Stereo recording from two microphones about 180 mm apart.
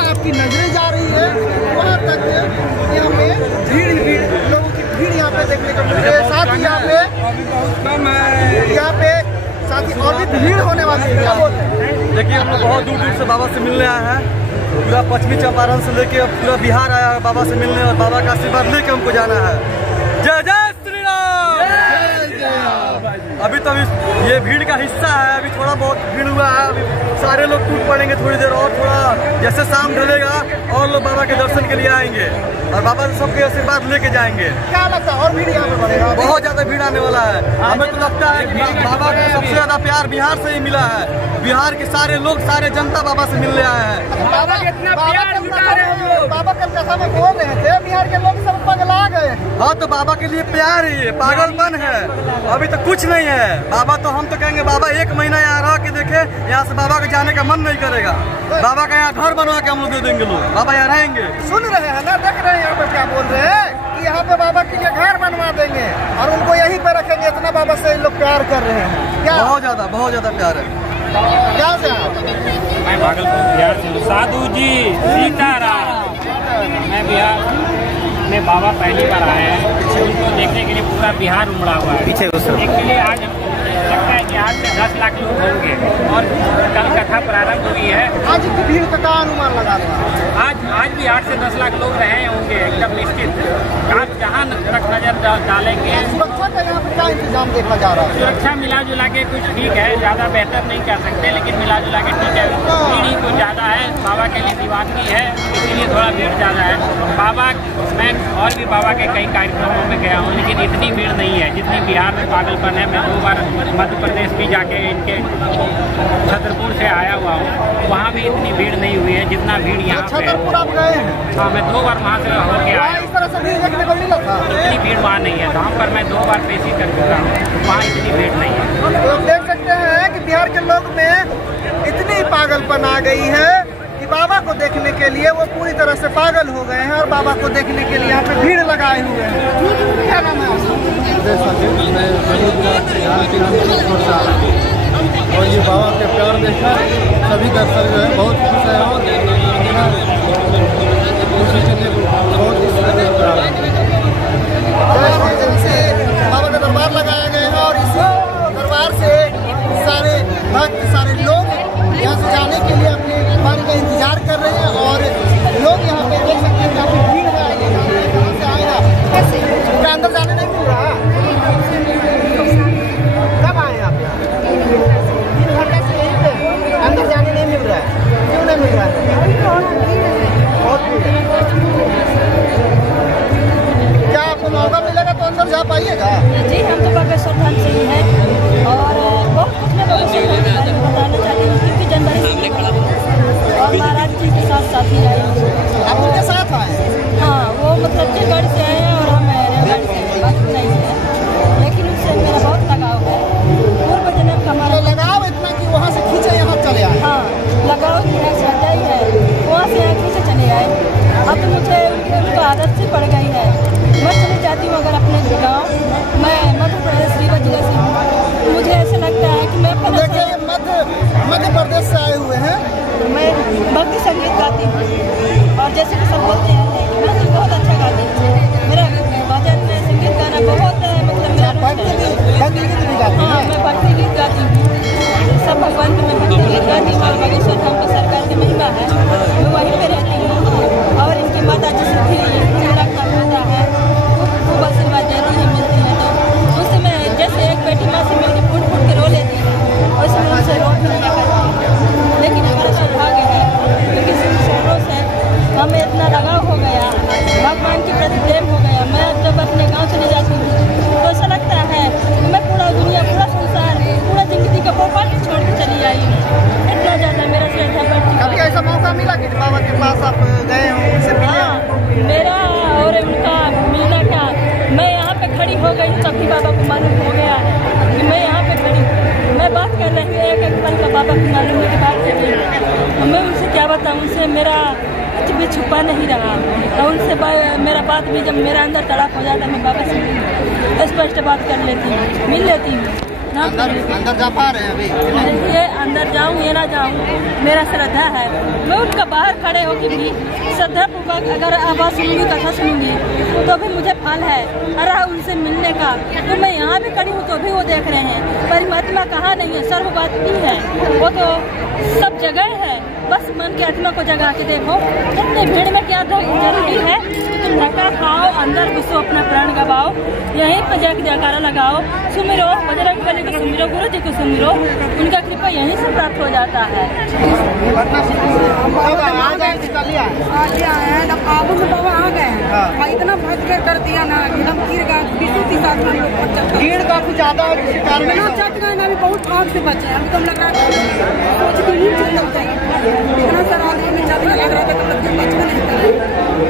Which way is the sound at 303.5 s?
20° right (ahead or behind).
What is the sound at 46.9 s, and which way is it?
Speech, 5° left (ahead or behind).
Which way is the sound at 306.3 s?
20° right (ahead or behind).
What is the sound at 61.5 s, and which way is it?
Speech, 15° right (ahead or behind).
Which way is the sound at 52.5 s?
Centre (ahead or behind).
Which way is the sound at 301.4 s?
20° right (ahead or behind).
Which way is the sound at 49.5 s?
5° left (ahead or behind).